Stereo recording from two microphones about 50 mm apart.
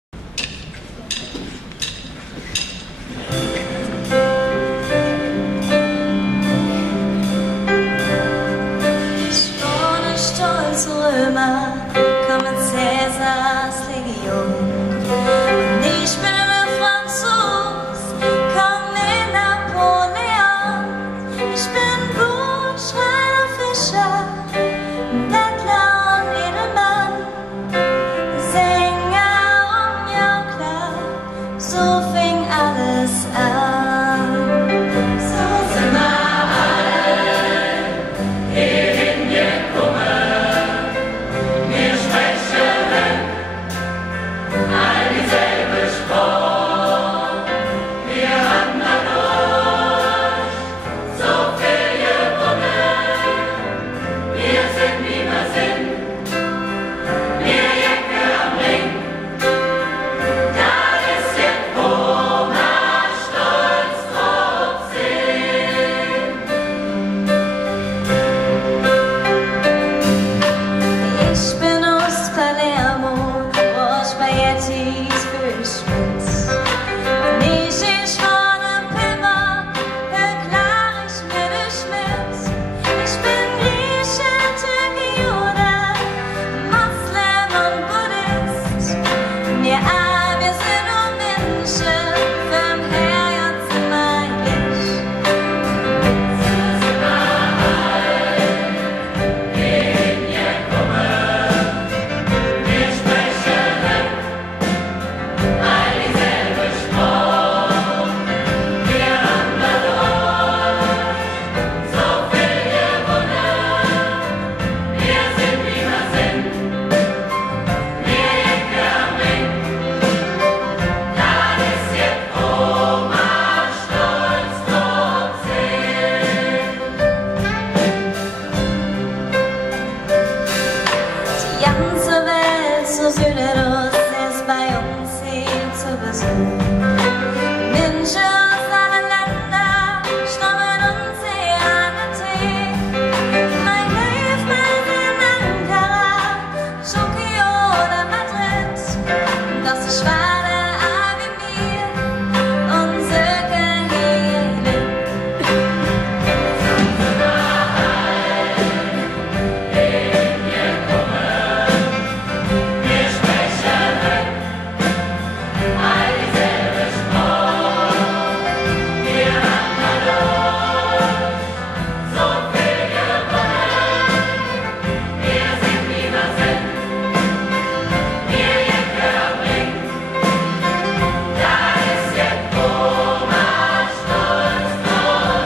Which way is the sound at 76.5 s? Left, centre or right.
Centre.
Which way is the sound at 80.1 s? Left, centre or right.
Centre.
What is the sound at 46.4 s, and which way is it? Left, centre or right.
Choir, centre.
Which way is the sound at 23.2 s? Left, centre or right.
Centre.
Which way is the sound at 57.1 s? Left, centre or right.
Centre.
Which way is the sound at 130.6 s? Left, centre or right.
Left.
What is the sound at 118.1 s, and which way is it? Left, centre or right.
Music, centre.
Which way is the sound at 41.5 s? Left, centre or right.
Centre.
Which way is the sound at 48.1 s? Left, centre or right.
Centre.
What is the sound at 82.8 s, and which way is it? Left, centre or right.
Music, centre.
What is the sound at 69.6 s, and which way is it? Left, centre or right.
Music, centre.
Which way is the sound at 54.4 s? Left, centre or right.
Centre.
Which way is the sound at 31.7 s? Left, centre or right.
Centre.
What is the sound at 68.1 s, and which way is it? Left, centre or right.
Music, left.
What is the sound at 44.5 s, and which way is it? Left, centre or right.
Music, left.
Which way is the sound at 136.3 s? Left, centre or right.
Centre.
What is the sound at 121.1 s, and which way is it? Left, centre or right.
Choir, centre.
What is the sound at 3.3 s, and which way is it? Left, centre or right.
Music, left.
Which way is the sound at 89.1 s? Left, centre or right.
Centre.